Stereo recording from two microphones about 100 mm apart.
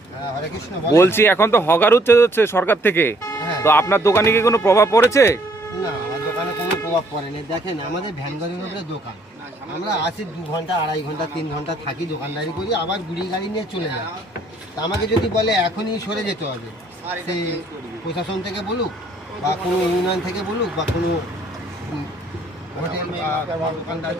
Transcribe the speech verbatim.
বলছি এখন তো হগার উচ্ছেদ হচ্ছে সরকার থেকে, তো আপনার দোকানে কি কোনো প্রভাব পড়েছে? না, আমার দোকানে কোনো প্রভাব পড়েনি। দেখেন আমাদের ভ্যানগাড়ির উপরে দোকান, আমরা আসি দু ঘন্টা আড়াই ঘন্টা তিন ঘন্টা থাকি, দোকানদারি করি, আবার গুড়ি গাড়ি নিয়ে চলে যাই। তা আমাকে যদি বলে এখনই সরে যেতে হবে, সেই প্রশাসন থেকে বলুক বা কোনো ইউনিয়ন থেকে বলুক বা কোনো হোটেল বা দোকানদার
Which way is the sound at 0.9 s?
25° left (ahead or behind).